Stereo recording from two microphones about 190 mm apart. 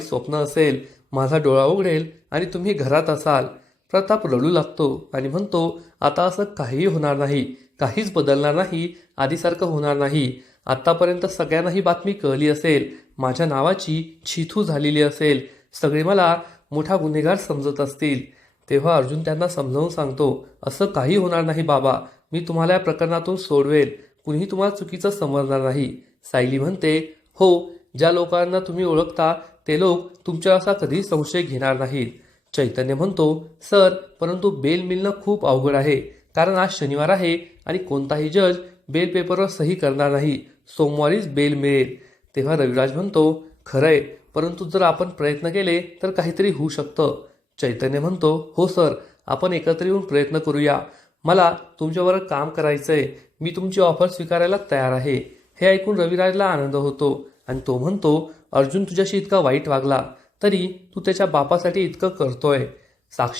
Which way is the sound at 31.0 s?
Centre (ahead or behind).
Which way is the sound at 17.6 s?
15° right (ahead or behind).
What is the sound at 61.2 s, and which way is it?
Speech, 20° right (ahead or behind).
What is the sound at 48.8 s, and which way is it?
Speech, 20° right (ahead or behind).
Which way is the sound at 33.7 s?
20° right (ahead or behind).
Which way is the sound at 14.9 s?
20° right (ahead or behind).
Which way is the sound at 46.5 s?
Centre (ahead or behind).